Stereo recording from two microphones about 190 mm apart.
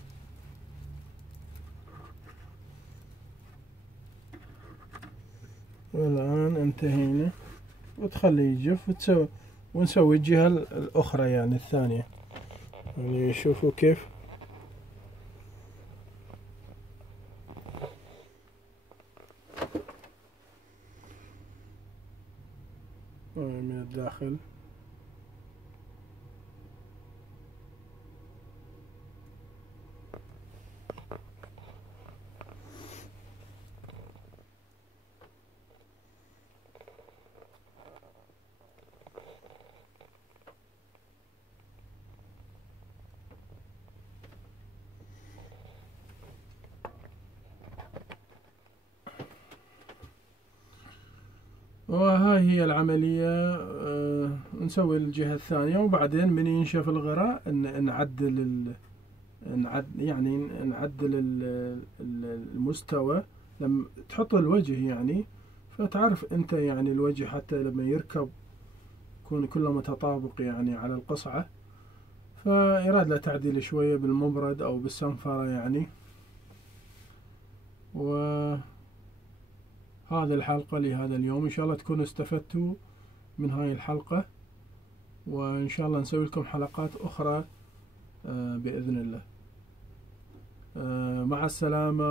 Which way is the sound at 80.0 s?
20° left (ahead or behind).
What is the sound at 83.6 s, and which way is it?
Speech, 20° left (ahead or behind).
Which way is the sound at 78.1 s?
20° left (ahead or behind).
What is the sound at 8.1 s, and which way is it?
Speech, 15° left (ahead or behind).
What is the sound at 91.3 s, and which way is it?
Speech, 25° left (ahead or behind).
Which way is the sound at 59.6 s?
25° left (ahead or behind).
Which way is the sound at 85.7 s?
25° left (ahead or behind).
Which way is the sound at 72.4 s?
25° left (ahead or behind).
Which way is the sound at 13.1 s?
35° left (ahead or behind).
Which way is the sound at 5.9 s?
15° left (ahead or behind).